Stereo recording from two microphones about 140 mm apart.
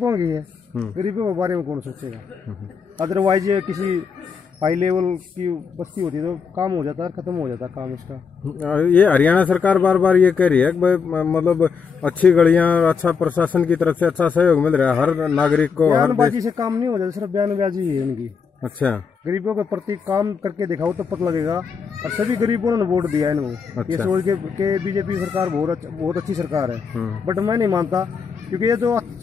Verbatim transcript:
गई है, गरीबों के बारे में कौन सोचेगा। अदरवाइज किसी हाई लेवल की बस्ती होती है तो काम हो जाता है, खत्म हो जाता है काम इसका। ये हरियाणा सरकार बार बार ये कह रही है कि भाई मतलब अच्छी गलियां, अच्छा प्रशासन की तरफ से अच्छा सहयोग मिल रहा है हर नागरिक को। बयानबाजी से काम नहीं हो जाता, सिर्फ बयानबाजी है इनकी। अच्छा, गरीबों के प्रति काम करके दिखाओ तो पता लगेगा। और सभी गरीबों ने वोट दिया इनको। अच्छा। ये सोच के बीजेपी सरकार बहुत बहुत अच्छी सरकार है, बट मैं नहीं मानता, क्योंकि ये जो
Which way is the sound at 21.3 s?
25° right (ahead or behind).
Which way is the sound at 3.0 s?
30° right (ahead or behind).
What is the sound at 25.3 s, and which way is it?
Speech, 15° right (ahead or behind).